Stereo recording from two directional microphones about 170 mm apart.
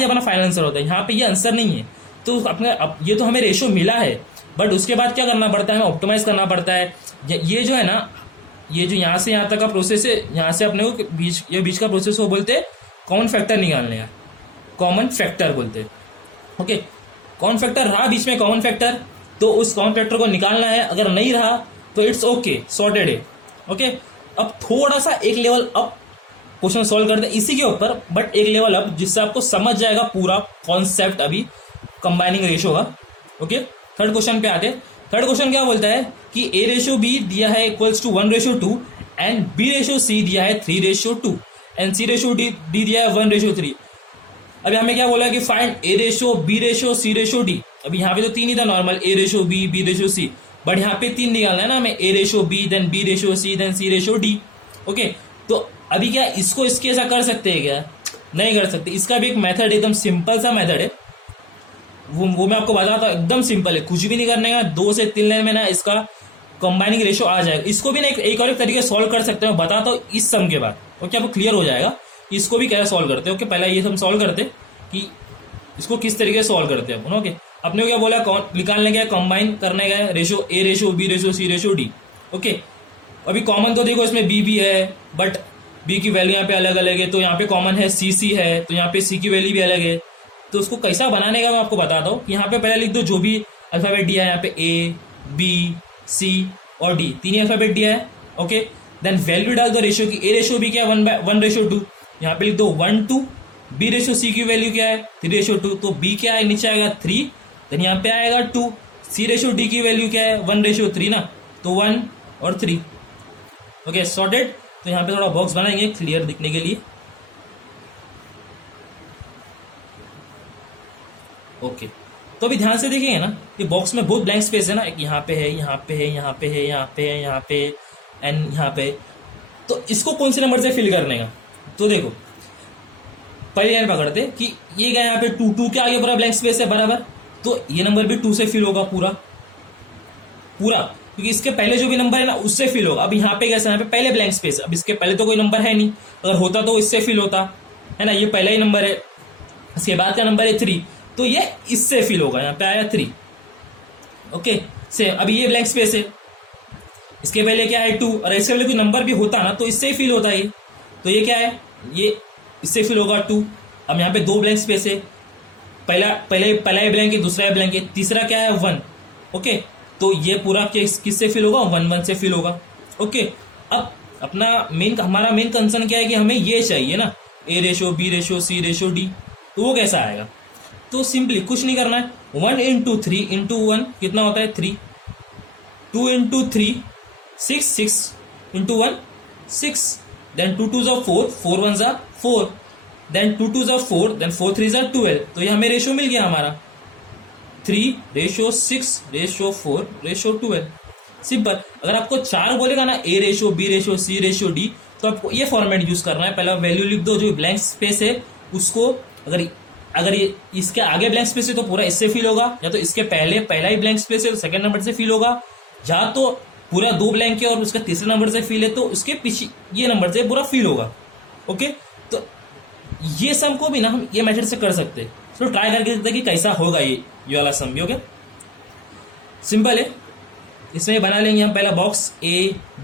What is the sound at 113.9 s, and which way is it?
A man's voice, 50° left (ahead or behind).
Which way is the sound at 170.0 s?
45° left (ahead or behind).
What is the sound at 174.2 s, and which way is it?
A man's voice, 50° left (ahead or behind).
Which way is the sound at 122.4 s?
45° left (ahead or behind).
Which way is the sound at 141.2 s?
45° left (ahead or behind).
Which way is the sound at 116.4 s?
45° left (ahead or behind).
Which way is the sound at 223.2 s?
50° left (ahead or behind).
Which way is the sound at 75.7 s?
45° left (ahead or behind).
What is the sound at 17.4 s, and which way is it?
A man's voice, 50° left (ahead or behind).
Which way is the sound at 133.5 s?
45° left (ahead or behind).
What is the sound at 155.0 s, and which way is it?
A man's voice, 45° left (ahead or behind).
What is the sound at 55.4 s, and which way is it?
A man's voice, 45° left (ahead or behind).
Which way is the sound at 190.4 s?
50° left (ahead or behind).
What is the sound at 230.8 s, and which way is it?
Speech, 55° left (ahead or behind).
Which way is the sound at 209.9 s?
45° left (ahead or behind).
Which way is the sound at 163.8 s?
50° left (ahead or behind).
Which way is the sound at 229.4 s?
55° left (ahead or behind).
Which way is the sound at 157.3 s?
45° left (ahead or behind).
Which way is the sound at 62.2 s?
50° left (ahead or behind).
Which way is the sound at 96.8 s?
50° left (ahead or behind).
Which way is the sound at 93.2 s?
50° left (ahead or behind).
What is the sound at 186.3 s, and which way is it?
Speech, 50° left (ahead or behind).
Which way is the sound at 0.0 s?
50° left (ahead or behind).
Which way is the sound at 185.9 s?
50° left (ahead or behind).